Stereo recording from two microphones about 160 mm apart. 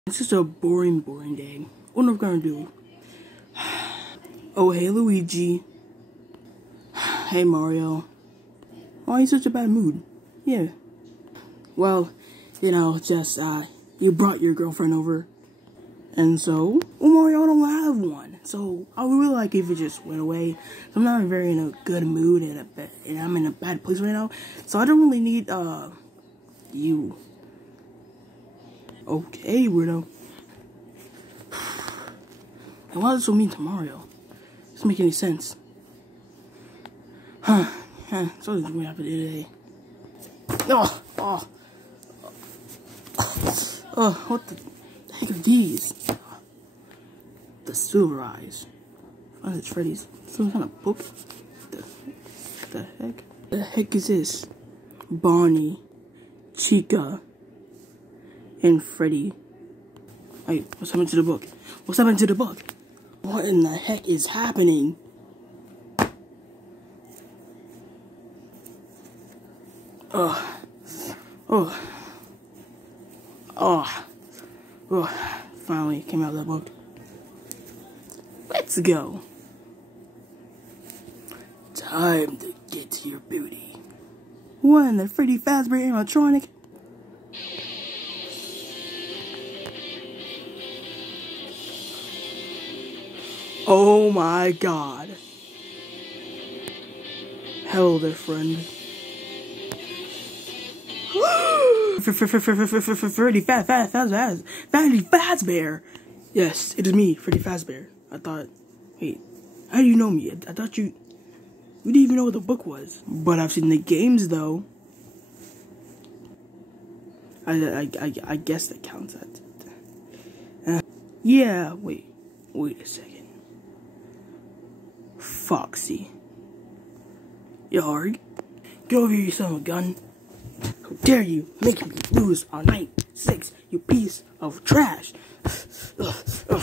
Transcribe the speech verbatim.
It's just a boring, boring day. What am I gonna do? Oh, hey Luigi. Hey Mario. Why are you in such a bad mood? Yeah. Well, you know, just, uh, you brought your girlfriend over. And so, well, Mario, I don't have one. So, I would really like if it just went away. So I'm not very in a good mood and, a, and I'm in a bad place right now. So I don't really need, uh, you. Okay, weirdo. And why does this mean to Mario? Doesn't make any sense. Huh. Huh. So this is what happened today. Oh, oh. Oh, what the heck are these? The Silver Eyes. Oh, it's Freddy's. Some kind of book? The, the heck? The heck is this? Bonnie, Chica, and Freddy. Wait, what's happening to the book? What's happening to the book? What in the heck is happening? Ugh. Oh. Oh. Oh. Finally came out of that book. Let's go. Time to get to your booty. What in the Freddy Fazbear animatronic? Oh my god. Hello there, friend. Freddy Faz Faz Faz Faz Freddy Fazbear. Yes, it is me, Freddy Fazbear. I thought, wait, how do you know me? I, I thought you, we didn't even know what the book was. But I've seen the games though. I I I, I guess that counts. That. Uh, yeah. Wait, wait a second. Foxy. Yarg. Get over here, you son of a gun. How dare you make me lose on night six, you piece of trash. Ugh, ugh.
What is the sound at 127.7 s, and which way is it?
Speech, 15° right (ahead or behind).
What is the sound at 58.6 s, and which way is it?
A woman's voice, 10° right (ahead or behind).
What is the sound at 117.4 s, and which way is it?
Speech, 10° right (ahead or behind).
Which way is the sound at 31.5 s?
25° right (ahead or behind).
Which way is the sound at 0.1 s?
15° right (ahead or behind).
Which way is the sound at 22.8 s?
20° right (ahead or behind).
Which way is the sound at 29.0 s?
20° right (ahead or behind).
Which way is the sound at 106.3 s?
10° right (ahead or behind).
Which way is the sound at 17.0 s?
20° right (ahead or behind).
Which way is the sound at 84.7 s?
20° right (ahead or behind).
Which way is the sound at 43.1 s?
25° right (ahead or behind).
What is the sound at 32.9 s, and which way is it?
Speech, 25° right (ahead or behind).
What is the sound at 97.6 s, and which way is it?
Speech, 15° right (ahead or behind).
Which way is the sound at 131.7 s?
20° right (ahead or behind).